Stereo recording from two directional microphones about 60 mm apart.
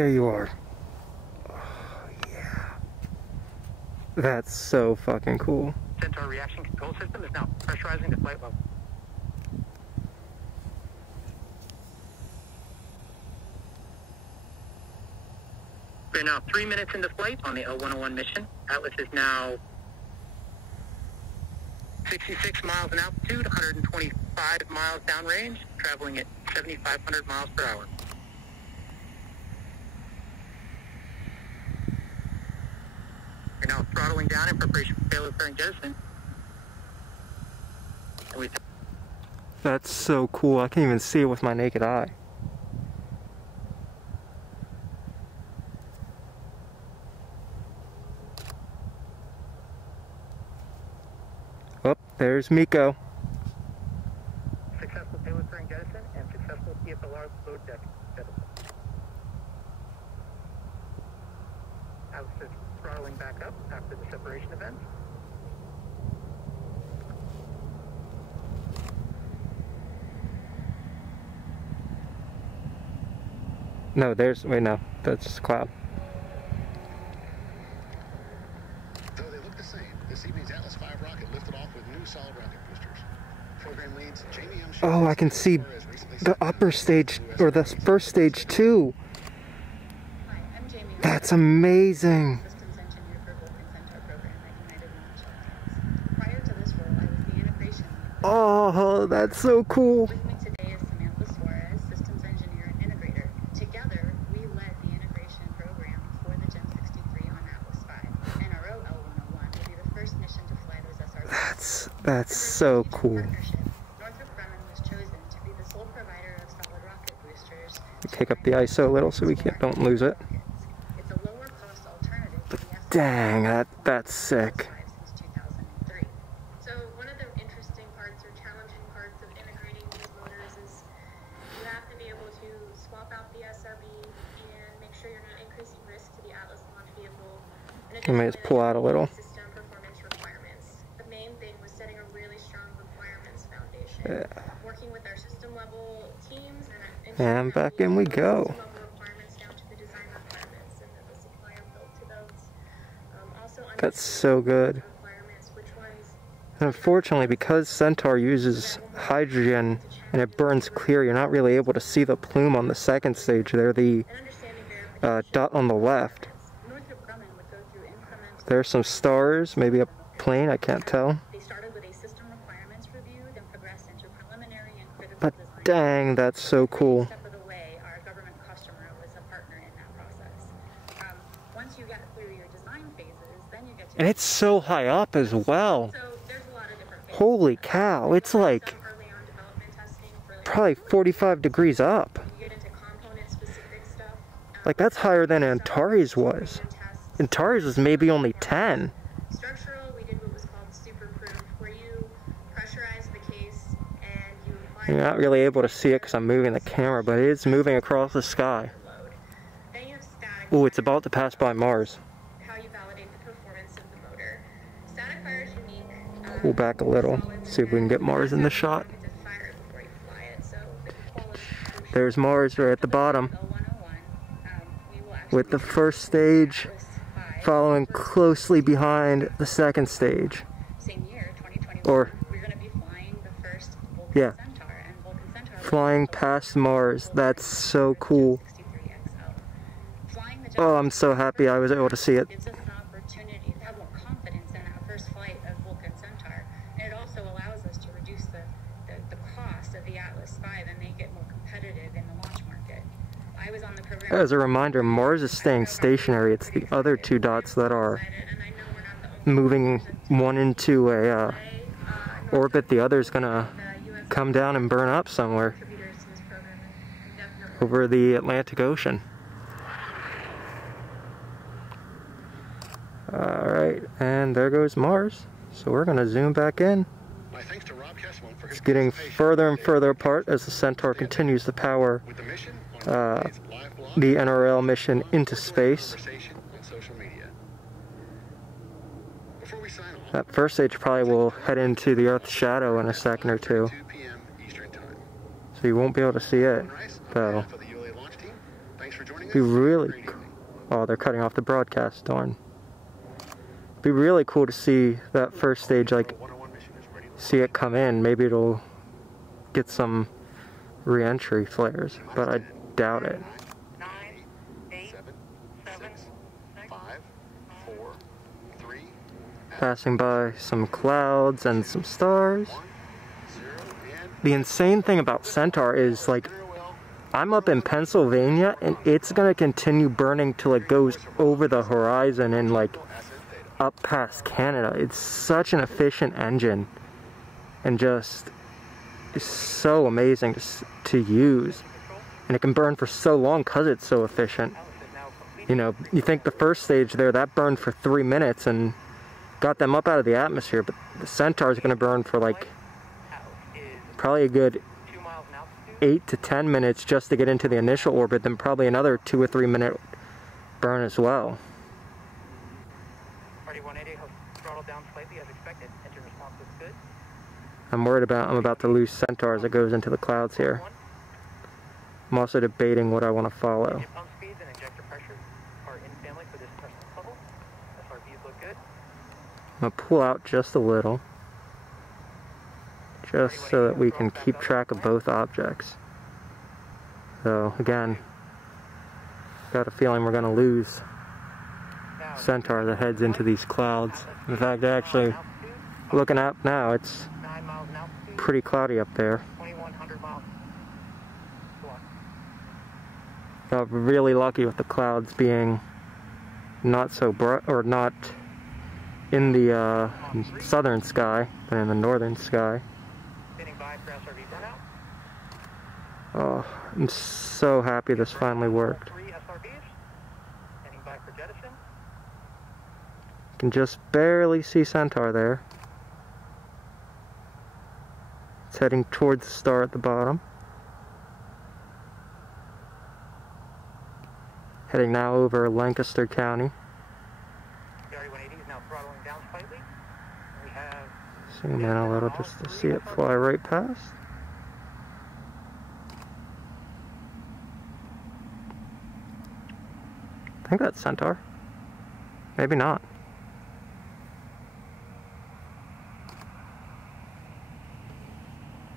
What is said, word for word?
There you are. Oh, yeah. That's so fucking cool. Centaur reaction control system is now pressurizing the flight level. We're now three minutes into flight on the L one oh one mission. Atlas is now sixty-six miles in altitude, one hundred twenty-five miles downrange, traveling at seventy-five hundred miles per hour. We're now throttling down in preparation for payload fairing jettison. And we That's so cool. I can't even see it with my naked eye. Oh, there's MECO. Successful payload fairing jettison and successful P F L R load deck jettison. Atlas is throttling back up after the separation event. No, there's, wait, no, that's cloud. Though they look the same, this evening's Atlas five rocket lifted off with new solid rocket boosters. Program leads Jamie M. Oh, I can see the upper stage, or the first stage too. Hi, I'm Jamie. That's amazing. Systems engineer for Vulcan Centaur program at United Launch Alliance. Prior to this role, I was the integration lead. Oh, that's so cool. With me today is Samantha Suarez, systems engineer and integrator. Together, we led the integration program for the Gen sixty-three on Atlas five. N R O L one oh one will be the first mission to fly those S R Ps. That's, that's so cool. Northrop Grumman was chosen to be the sole provider of solid rocket boosters. Take up the I S O a little so we can't, don't lose it. It's a lower cost alternative to the S R P. Dang, that, that's sick. Since two thousand three. So one of the interesting parts or challenging parts of integrating these motors is you have to be able to swap out the S R B and make sure you're not increasing risk to the Atlas launch vehicle. And I may just pull out a little. System performance requirements. The main thing was setting a really strong requirements foundation. Yeah. Working with our system level teams and, and back in we go. Requirements down to the design requirements and then the supplier built to those. Um, also That's so good. Which ones, and unfortunately, because Centaur uses hydrogen and it burns clear, you're not really able to see the plume on the second stage. They're the uh, dot on the left. There's some stars, maybe a plane, I can't tell. They started with a system requirements review, then progressed into preliminary and critical but design. Dang, that's so cool. Step of the way, our government customer was a partner in that process. Um, once you get through your design phases, then you get to... And it's so high up as well. So there's a lot of different phases. Holy cow, it's like probably forty-five degrees up. You get into component specific stuff. Um, like that's higher than Antares was. Antares was maybe only ten. Structural, we did what was called super-proof, where you pressurize the case and you apply... You're not really able to see it because I'm moving the camera, but it is moving across the sky. Then you have static. Oh, it's about to pass by Mars. How you validate the performance of the motor. Static fire is unique. Uh, Pull back a little, see if we can get Mars in the shot. There's Mars right at the bottom. With the first stage following closely behind the second stage. Same year, twenty twenty-one, or we're going to be flying the first Vulcan yeah. Centaur, and Vulcan Centaur flying past Mars. That's so cool. Oh, I'm so happy I was able to see it. Gives us an opportunity to have more confidence in that first flight of Vulcan Centaur. And it also allows us to reduce the, the, the cost of the Atlas five and make it more competitive in the launch market. I was on the program. As a reminder, Mars is staying stationary. It's the other two dots that are moving, one into a uh, orbit, the other is going to come down and burn up somewhere over the Atlantic Ocean. Alright, and there goes Mars. So we're going to zoom back in. It's getting further and further apart as the Centaur continues to power uh, the N R L mission into space. That first stage probably will head into the Earth's shadow in a second or two. So you won't be able to see it, though. Be really cool. Oh, they're cutting off the broadcast, darn. Be really cool to see that first stage, like, see it come in. Maybe it'll get some re-entry flares, but I doubt it. Passing by some clouds and some stars. The insane thing about Centaur is, like, I'm up in Pennsylvania and it's gonna continue burning till it goes over the horizon and, like, up past Canada. It's such an efficient engine and just is so amazing to, to use, and it can burn for so long because it's so efficient. You know, you think the first stage there, that burned for three minutes and got them up out of the atmosphere, but the Centaur is going to burn for like probably a good eight to ten minutes just to get into the initial orbit, then probably another two or three minute burn as well. I'm worried about I'm about to lose Centaur as it goes into the clouds here. I'm also debating what I want to follow. I'm going to pull out just a little, just so that we can keep track of both objects. So again, got a feeling we're going to lose Centaur that heads into these clouds. In fact, actually, looking up now, it's pretty cloudy up there. Got really lucky with the clouds being not so bright, or not in the uh, southern sky, but in the northern sky. Oh, I'm so happy this finally worked. You can just barely see Centaur there. It's heading towards the star at the bottom. Heading now over Lancaster County. Zoom in a little just to see it fly right past. I think that's Centaur. Maybe not.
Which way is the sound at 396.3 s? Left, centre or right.
Centre.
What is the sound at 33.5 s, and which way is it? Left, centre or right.
Speech, right.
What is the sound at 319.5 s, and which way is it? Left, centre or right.
Speech, centre.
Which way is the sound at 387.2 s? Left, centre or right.
Centre.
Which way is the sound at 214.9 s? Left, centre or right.
Centre.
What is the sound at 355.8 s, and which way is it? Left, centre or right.
Speech, centre.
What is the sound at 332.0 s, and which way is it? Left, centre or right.
Speech, centre.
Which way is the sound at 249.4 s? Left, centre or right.
Centre.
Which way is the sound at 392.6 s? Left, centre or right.
Left.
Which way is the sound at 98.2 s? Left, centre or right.
Centre.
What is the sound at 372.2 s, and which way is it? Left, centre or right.
Speech, centre.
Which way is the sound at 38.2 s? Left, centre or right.
Right.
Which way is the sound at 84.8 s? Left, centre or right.
Centre.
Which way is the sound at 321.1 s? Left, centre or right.
Centre.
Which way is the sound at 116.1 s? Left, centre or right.
Centre.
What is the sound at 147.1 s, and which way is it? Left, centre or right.
Speech, centre.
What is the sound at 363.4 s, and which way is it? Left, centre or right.
Vehicle, centre.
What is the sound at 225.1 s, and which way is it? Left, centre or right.
Speech, centre.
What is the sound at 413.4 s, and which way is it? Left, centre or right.
Vehicle, centre.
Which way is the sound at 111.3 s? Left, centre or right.
Centre.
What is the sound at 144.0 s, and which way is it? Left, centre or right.
Speech, centre.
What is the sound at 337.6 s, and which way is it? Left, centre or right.
Speech, centre.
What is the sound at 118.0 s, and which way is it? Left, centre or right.
Speech, centre.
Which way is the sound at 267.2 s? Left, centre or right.
Centre.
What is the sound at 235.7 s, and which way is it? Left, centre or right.
Speech, centre.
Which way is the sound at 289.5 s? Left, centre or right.
Centre.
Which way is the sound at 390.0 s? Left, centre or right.
Left.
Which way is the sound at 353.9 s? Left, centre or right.
Centre.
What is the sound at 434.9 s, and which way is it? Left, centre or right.
Speech, centre.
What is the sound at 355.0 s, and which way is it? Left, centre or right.
Vehicle, centre.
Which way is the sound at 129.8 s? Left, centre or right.
Right.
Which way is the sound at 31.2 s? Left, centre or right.
Centre.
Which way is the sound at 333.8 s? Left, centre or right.
Left.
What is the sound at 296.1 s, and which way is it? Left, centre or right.
Speech, left.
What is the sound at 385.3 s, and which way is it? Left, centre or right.
Speech, left.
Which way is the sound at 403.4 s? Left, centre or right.
Centre.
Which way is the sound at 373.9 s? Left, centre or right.
Centre.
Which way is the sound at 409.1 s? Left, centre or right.
Centre.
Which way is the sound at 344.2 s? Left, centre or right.
Centre.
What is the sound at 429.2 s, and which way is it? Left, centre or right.
Speech, centre.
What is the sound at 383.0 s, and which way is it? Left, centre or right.
Speech, left.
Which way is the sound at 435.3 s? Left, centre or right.
Centre.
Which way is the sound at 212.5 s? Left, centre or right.
Centre.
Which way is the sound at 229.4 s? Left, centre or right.
Centre.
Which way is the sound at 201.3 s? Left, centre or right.
Centre.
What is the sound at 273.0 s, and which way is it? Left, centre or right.
Speech, centre.